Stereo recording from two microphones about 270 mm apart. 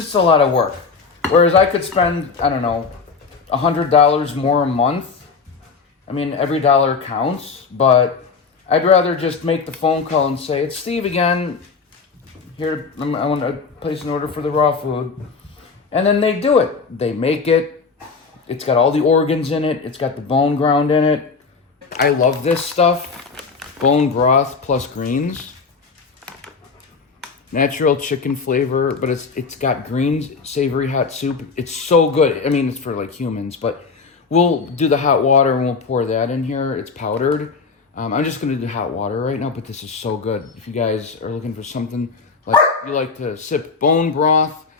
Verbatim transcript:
just a lot of work. Whereas I could spend, I don't know, one hundred dollars more a month. I mean, every dollar counts, but I'd rather just make the phone call and say, it's Steve again. Here, I want to place an order for the raw food. And then they do it. They make it. It's got all the organs in it. It's got the bone ground in it. I love this stuff. Bone broth plus greens. Natural chicken flavor, but it's it's got greens, savory hot soup. It's so good. I mean, it's for like humans, but we'll do the hot water and we'll pour that in here. It's powdered. Um, I'm just going to do hot water right now, but this is so good. If you guys are looking for something like you like to sip bone broth,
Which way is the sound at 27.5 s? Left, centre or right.
Left.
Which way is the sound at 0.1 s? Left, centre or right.
Centre.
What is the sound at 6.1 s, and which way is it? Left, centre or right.
Speech, left.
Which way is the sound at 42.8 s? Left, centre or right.
Left.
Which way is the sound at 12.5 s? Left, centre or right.
Centre.